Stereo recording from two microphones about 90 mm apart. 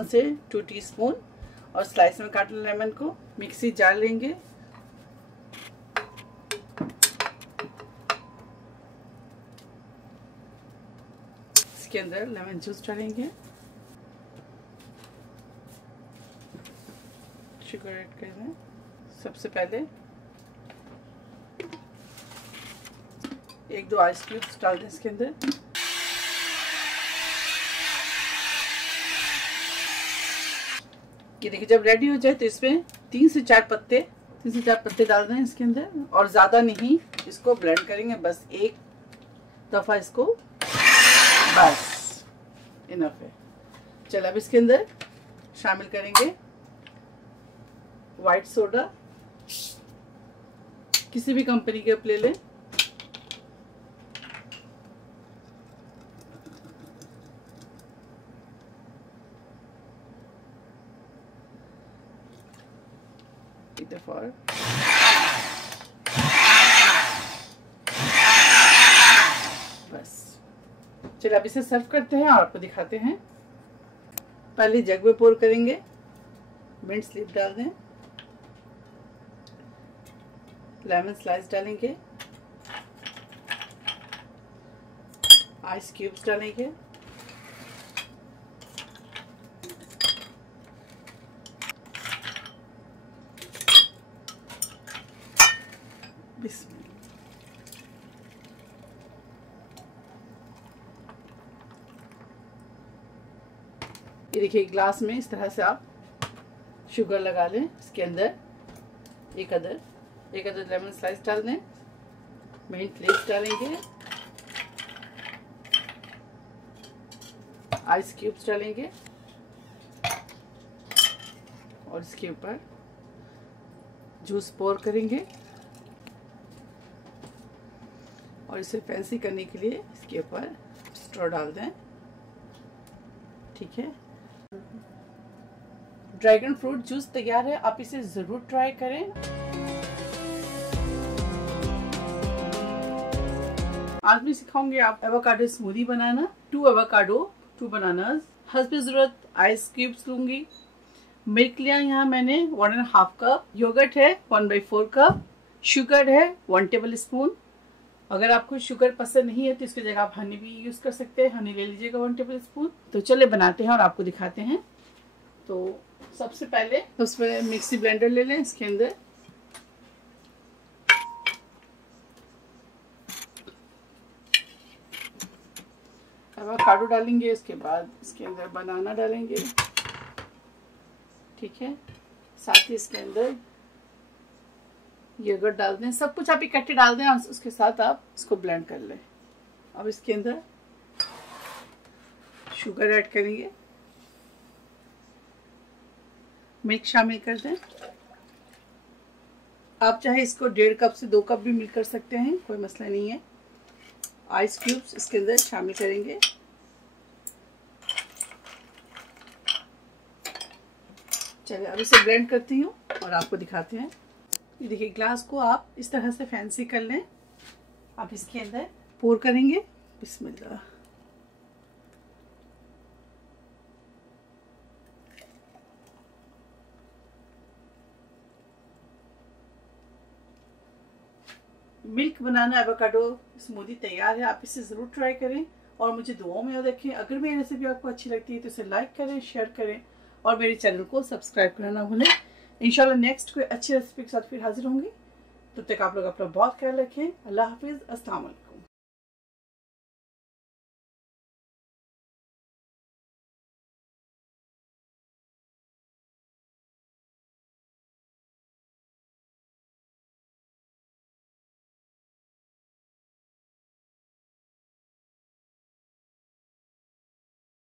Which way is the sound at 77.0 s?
50° left (ahead or behind).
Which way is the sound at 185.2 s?
25° left (ahead or behind).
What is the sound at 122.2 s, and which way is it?
Speech, 35° left (ahead or behind).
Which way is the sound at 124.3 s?
40° left (ahead or behind).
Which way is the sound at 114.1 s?
15° left (ahead or behind).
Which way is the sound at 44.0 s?
60° left (ahead or behind).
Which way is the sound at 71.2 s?
50° left (ahead or behind).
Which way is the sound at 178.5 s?
30° left (ahead or behind).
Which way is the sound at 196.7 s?
45° left (ahead or behind).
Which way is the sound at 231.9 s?
60° left (ahead or behind).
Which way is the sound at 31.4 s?
45° left (ahead or behind).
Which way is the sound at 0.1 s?
40° left (ahead or behind).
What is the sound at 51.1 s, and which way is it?
Speech, 60° left (ahead or behind).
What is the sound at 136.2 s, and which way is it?
A woman's voice, 45° left (ahead or behind).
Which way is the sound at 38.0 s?
45° left (ahead or behind).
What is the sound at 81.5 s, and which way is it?
Speech, 65° left (ahead or behind).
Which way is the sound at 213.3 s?
30° left (ahead or behind).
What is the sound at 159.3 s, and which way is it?
A woman's voice, 50° left (ahead or behind).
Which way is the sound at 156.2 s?
65° left (ahead or behind).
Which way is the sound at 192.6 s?
45° left (ahead or behind).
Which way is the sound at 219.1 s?
40° left (ahead or behind).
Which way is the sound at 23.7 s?
45° left (ahead or behind).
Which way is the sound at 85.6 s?
50° left (ahead or behind).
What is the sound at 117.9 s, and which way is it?
Speech, 45° left (ahead or behind).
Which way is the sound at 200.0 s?
40° left (ahead or behind).